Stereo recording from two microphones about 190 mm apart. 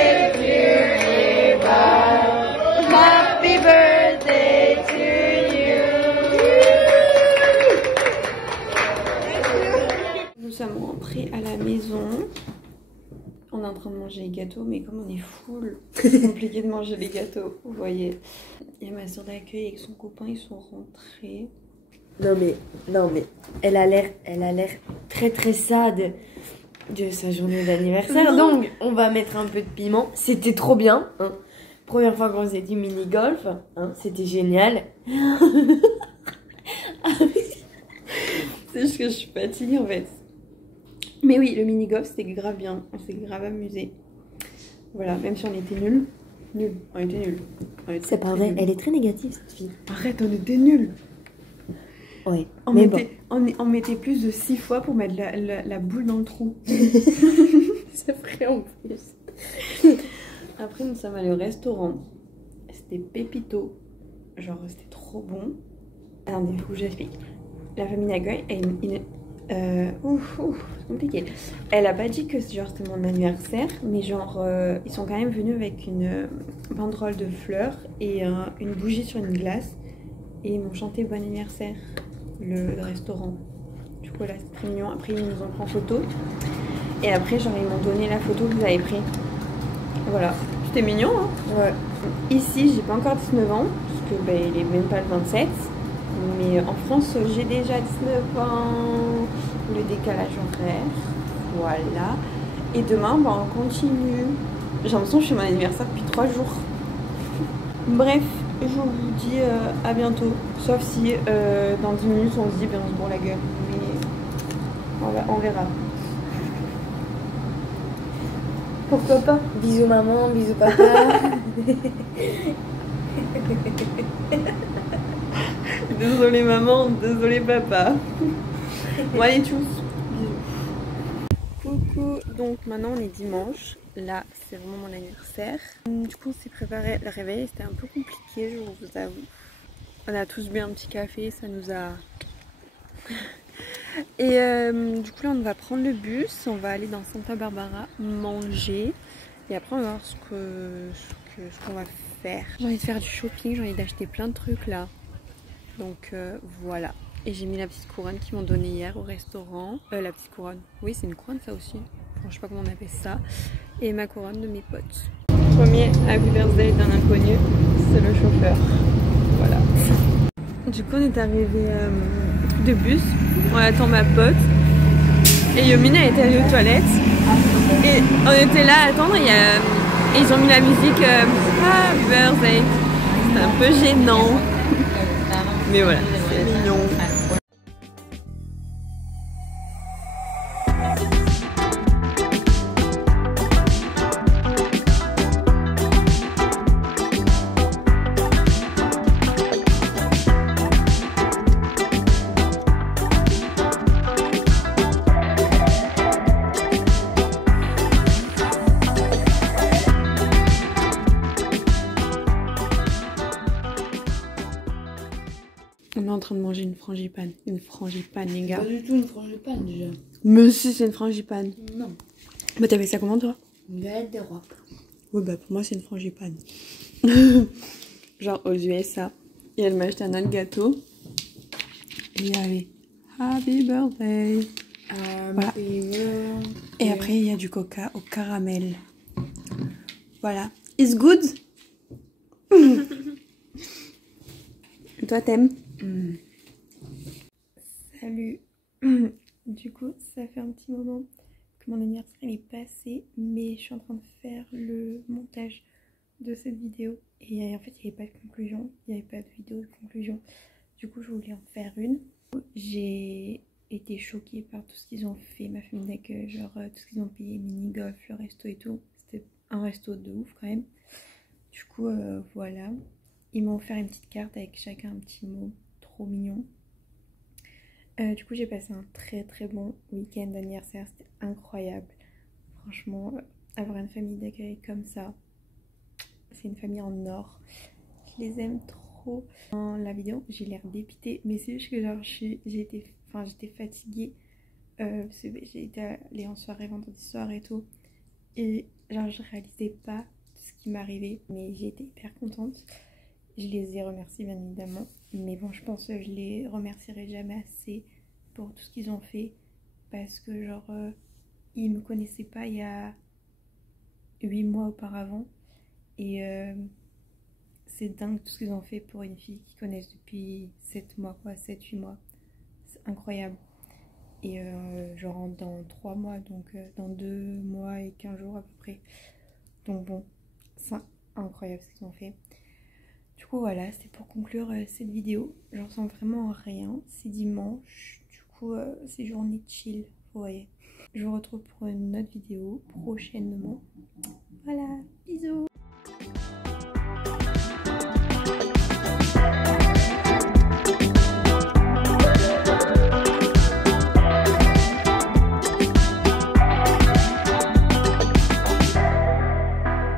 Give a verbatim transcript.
dear Ava. Happy birthday to you. Nous sommes rentrés à la maison. On est en train de manger les gâteaux, mais comme on est full, c'est compliqué de manger les gâteaux, vous voyez. Il y a ma soeur d'accueil avec son copain, ils sont rentrés. Non mais, non mais, elle a l'air, elle a l'air très très sad de sa journée d'anniversaire. Donc, on va mettre un peu de piment. C'était trop bien, hein. Première fois qu'on s'est dit mini golf, hein. C'était génial. C'est juste que je suis fatiguée en fait. Mais oui, le mini golf c'était grave bien, on s'est grave amusé. Voilà, même si on était nuls. Nuls, on était nuls. C'est pas vrai, nuls. Elle est très négative cette fille. Arrête, on était nuls. Ouais, on, mais mettait, bon. on, on mettait plus de six fois pour mettre la, la, la boule dans le trou. C'est vrai en plus. Après nous sommes allés au restaurant. C'était Pépito. Genre c'était trop bon. Attendez, faut que j'explique. La famille d'accueil, elle, elle, Euh, ouf, ouf, c'est compliqué. Elle a pas dit que genre c'était mon anniversaire, mais genre euh, ils sont quand même venus avec une euh, banderole de fleurs et euh, une bougie sur une glace et ils m'ont chanté bon anniversaire le, le restaurant. Du coup là c'est très mignon. Après ils nous ont pris en photo et après genre ils m'ont donné la photo que vous avez pris. Voilà, c'était mignon hein. Ouais. Ici j'ai pas encore dix-neuf ans parce que bah, il est même pas le vingt-sept. Mais en France, j'ai déjà dix-neuf ans, le décalage horaire, voilà. Et demain, bah, on continue. J'ai l'impression que je fais mon anniversaire depuis trois jours. Bref, je vous dis euh, à bientôt. Sauf si euh, dans dix minutes, on se dit, ben on se bourre la gueule. Mais on, va, on verra. Pourquoi pas? Bisous maman, bisous papa. Désolée maman, désolé papa. Bon allez tous, bisous. Coucou, donc maintenant on est dimanche. Là c'est vraiment mon anniversaire. Du coup on s'est préparé le réveil, c'était un peu compliqué je vous avoue. On a tous bu un petit café, ça nous a... Et euh, du coup là on va prendre le bus, on va aller dans Santa Barbara manger. Et après on va voir ce que ce que, ce qu'on va faire. J'ai envie de faire du shopping, j'ai envie d'acheter plein de trucs là. Donc euh, voilà. Et j'ai mis la petite couronne qu'ils m'ont donnée hier au restaurant. Euh, la petite couronne. Oui, c'est une couronne ça aussi. Enfin, je sais pas comment on appelle ça. Et ma couronne de mes potes. Premier happy birthday d'un inconnu, c'est le chauffeur. Voilà. Du coup, on est arrivé euh, de bus. On attend ma pote. Et Yomina était allée aux toilettes. Et on était là à attendre. Et, euh, et ils ont mis la musique euh, happy birthday. C'était un peu gênant. Mais voilà, c'est mignon. On est en train de manger une frangipane. Une frangipane, les gars. Pas du tout une frangipane déjà. Mais si, c'est une frangipane. Non. Bah, t'appelles ça comment toi? Une galette des rois. Ouais, bah pour moi, c'est une frangipane. Genre aux U S A. Et elle m'a acheté un autre gâteau. Et il y avait Happy Birthday. Happy voilà. Birthday. Et après, il y a du coca au caramel. Voilà. It's good. Et toi, t'aimes? Mmh. Salut. Du coup, ça fait un petit moment que mon anniversaire est passé, mais je suis en train de faire le montage de cette vidéo et en fait il n'y avait pas de conclusion, il n'y avait pas de vidéo de conclusion. Du coup, je voulais en faire une. J'ai été choquée par tout ce qu'ils ont fait, ma famille d'accueil, genre tout ce qu'ils ont payé, mini-golf, le resto et tout. C'était un resto de ouf quand même. Du coup, euh, voilà. Ils m'ont offert une petite carte avec chacun un petit mot. Trop mignon. Euh, du coup, j'ai passé un très très bon week-end d'anniversaire. C'était incroyable. Franchement, avoir une famille d'accueil comme ça, c'est une famille en or. Je les aime trop. Dans la vidéo, j'ai l'air dépitée, mais c'est juste que genre j'ai été, enfin j'étais fatiguée. Euh, j'ai été allée en soirée vendredi soir et tout, et genre je réalisais pas ce qui m'arrivait, mais j'ai été hyper contente. Je les ai remerciés bien évidemment, mais bon, je pense que je les remercierai jamais assez pour tout ce qu'ils ont fait, parce que genre euh, ils me connaissaient pas il y a huit mois auparavant, et euh, c'est dingue tout ce qu'ils ont fait pour une fille qu'ils connaissent depuis sept mois, quoi, sept huit mois, c'est incroyable. Et euh, je rentre dans trois mois, donc euh, dans deux mois et quinze jours à peu près, donc bon, c'est incroyable ce qu'ils ont fait. Du coup voilà, c'est pour conclure euh, cette vidéo. Je ressens vraiment rien, c'est dimanche, du coup euh, c'est journée chill, vous voyez. Je vous retrouve pour une autre vidéo prochainement. Voilà, bisous.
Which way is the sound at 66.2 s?
Centre (ahead or behind).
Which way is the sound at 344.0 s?
10° left (ahead or behind).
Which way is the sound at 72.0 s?
5° left (ahead or behind).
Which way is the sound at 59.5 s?
Centre (ahead or behind).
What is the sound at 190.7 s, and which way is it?
Music, centre (ahead or behind).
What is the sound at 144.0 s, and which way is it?
Speech, 15° left (ahead or behind).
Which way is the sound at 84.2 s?
Centre (ahead or behind).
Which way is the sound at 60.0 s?
Centre (ahead or behind).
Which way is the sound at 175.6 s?
5° left (ahead or behind).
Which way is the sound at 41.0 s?
Centre (ahead or behind).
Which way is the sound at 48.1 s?
30° left (ahead or behind).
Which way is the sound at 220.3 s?
10° left (ahead or behind).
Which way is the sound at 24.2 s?
40° left (ahead or behind).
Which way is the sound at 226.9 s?
15° left (ahead or behind).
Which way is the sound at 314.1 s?
10° left (ahead or behind).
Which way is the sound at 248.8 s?
10° left (ahead or behind).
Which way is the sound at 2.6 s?
20° left (ahead or behind).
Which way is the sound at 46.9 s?
5° left (ahead or behind).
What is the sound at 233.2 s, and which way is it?
Speech, 10° left (ahead or behind).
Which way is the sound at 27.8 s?
30° left (ahead or behind).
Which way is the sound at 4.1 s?
Centre (ahead or behind).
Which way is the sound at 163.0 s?
5° left (ahead or behind).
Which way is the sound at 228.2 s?
5° left (ahead or behind).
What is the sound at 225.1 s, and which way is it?
Speech, 5° right (ahead or behind).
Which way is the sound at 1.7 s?
5° left (ahead or behind).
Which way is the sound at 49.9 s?
5° left (ahead or behind).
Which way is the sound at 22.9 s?
50° left (ahead or behind).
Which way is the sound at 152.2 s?
15° left (ahead or behind).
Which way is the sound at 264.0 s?
10° left (ahead or behind).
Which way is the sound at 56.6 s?
45° left (ahead or behind).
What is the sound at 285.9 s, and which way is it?
Speech, 10° left (ahead or behind).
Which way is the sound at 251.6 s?
10° left (ahead or behind).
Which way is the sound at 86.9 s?
5° left (ahead or behind).